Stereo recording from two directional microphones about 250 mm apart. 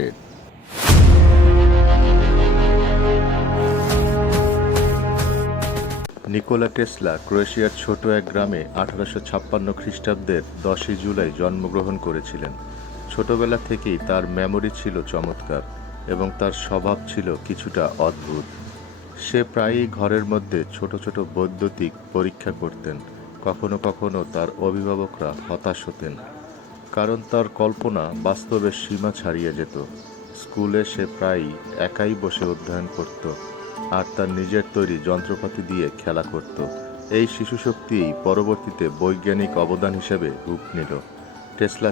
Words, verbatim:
Nikola Tesla ক্রোয়েশিয়ার ছোট এক গ্রামে আঠারোশো ছাপ্পান্ন খ্রিস্টাব্দের দশই জুলাই জন্মগ্রহণ করেছিলেন। ছোটবেলা থেকেই তার মেমোরি ছিল চমৎকার এবং তার স্বভাব ছিল কিছুটা অদ্ভুত। সে প্রায়ই ঘরের মধ্যে ছোট ছোট বৈদ্যুতিক পরীক্ষা করতেন। কখনো কখনো তার অভিভাবকরা হতাশ হতেন, কারণ তার কল্পনা বাস্তবের সীমা ছাড়িয়ে যেত। স্কুলে সে প্রায়ই একাই বসে অধ্যয়ন করত আর তার নিজের তৈরি যন্ত্রপাতি দিয়ে খেলা করত। এই শিশুশক্তিই পরবর্তীতে বৈজ্ঞানিক অবদান হিসেবে রূপ নিল। টেসলা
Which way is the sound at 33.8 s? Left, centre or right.
Left.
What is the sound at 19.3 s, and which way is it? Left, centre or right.
Speech, left.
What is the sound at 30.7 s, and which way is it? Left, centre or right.
Speech, left.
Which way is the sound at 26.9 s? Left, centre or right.
Left.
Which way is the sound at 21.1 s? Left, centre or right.
Left.